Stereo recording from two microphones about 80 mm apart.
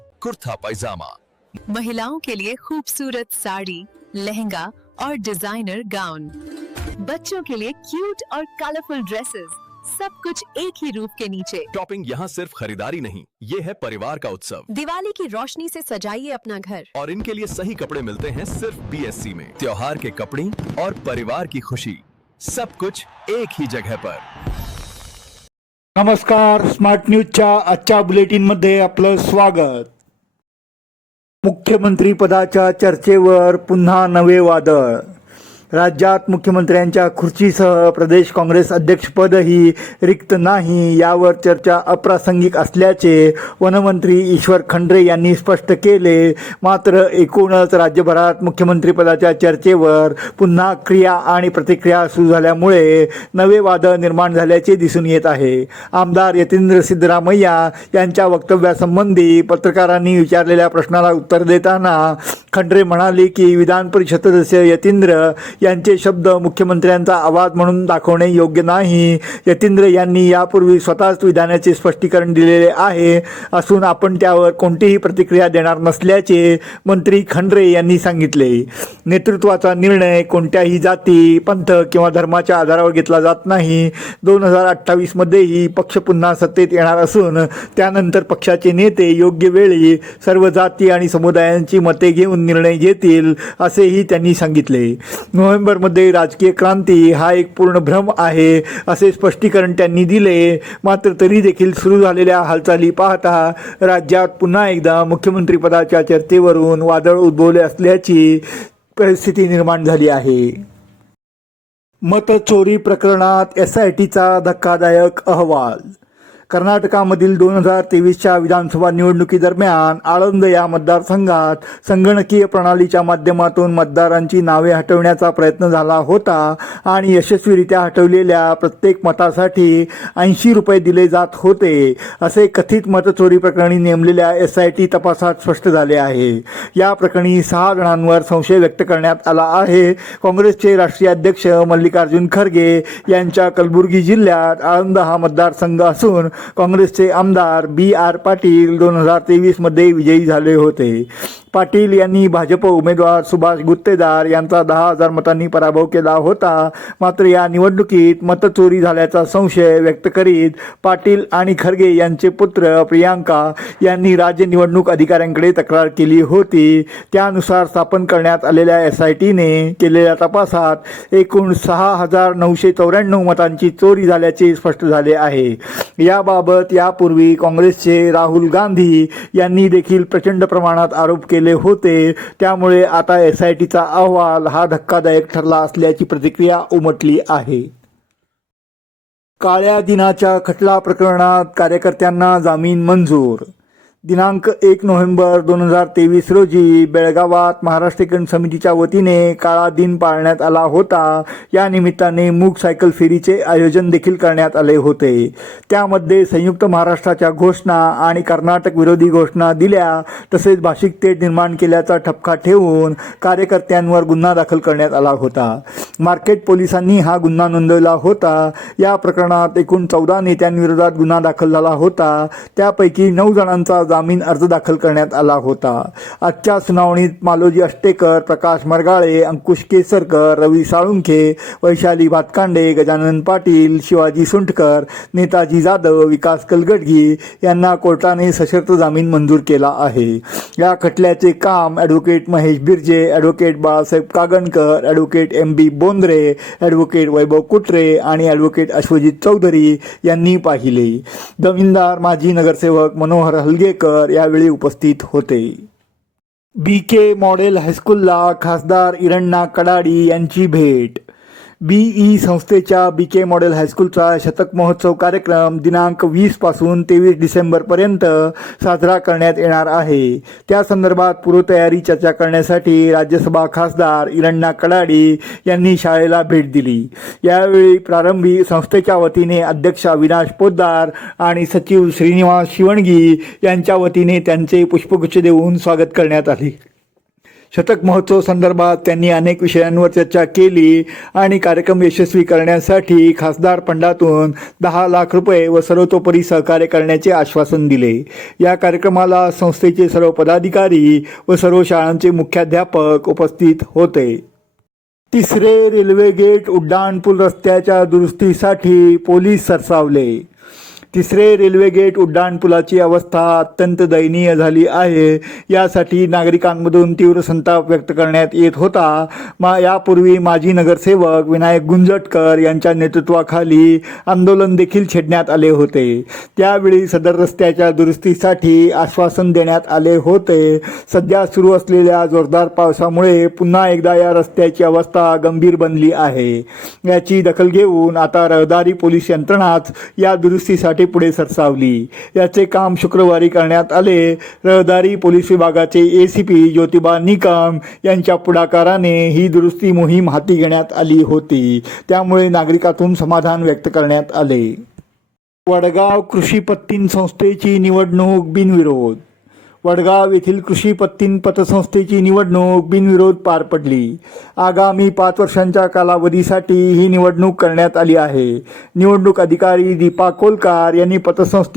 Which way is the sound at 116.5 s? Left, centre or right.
Left.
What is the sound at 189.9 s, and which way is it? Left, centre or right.
Speech, left.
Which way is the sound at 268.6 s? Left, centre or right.
Left.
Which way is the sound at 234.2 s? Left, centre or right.
Left.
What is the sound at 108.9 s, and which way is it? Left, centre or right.
Speech, left.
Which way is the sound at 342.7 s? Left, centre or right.
Centre.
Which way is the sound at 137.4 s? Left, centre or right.
Left.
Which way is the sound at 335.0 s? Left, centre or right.
Left.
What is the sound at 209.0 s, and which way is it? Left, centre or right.
Speech, left.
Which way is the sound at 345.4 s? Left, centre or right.
Centre.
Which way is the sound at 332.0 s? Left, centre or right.
Left.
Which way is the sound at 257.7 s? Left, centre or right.
Left.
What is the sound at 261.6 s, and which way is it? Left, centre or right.
A man's voice, left.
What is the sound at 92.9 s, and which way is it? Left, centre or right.
A man's voice, centre.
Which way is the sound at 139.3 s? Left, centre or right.
Left.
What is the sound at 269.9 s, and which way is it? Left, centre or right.
A man's voice, left.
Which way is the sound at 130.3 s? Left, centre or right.
Left.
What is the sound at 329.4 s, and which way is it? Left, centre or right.
Speech, left.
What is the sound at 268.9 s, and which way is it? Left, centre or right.
A man's voice, left.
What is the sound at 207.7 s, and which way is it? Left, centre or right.
Speech, left.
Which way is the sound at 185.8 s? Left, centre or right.
Left.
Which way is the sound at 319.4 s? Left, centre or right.
Centre.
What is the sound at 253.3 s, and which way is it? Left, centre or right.
Speech, left.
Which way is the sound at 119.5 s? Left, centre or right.
Left.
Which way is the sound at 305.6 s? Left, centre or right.
Left.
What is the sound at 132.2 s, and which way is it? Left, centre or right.
A man's voice, left.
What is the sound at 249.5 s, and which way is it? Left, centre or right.
A man's voice, left.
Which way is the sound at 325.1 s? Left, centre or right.
Centre.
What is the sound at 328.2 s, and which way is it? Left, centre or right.
Speech, left.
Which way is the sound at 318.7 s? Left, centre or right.
Centre.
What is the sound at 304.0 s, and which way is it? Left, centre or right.
Speech, left.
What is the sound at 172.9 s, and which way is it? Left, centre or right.
Speech, left.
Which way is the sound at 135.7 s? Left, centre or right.
Left.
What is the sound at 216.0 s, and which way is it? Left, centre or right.
A man's voice, left.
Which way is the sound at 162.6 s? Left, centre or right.
Left.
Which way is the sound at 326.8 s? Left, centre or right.
Centre.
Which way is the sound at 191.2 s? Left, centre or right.
Left.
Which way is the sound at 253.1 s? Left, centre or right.
Left.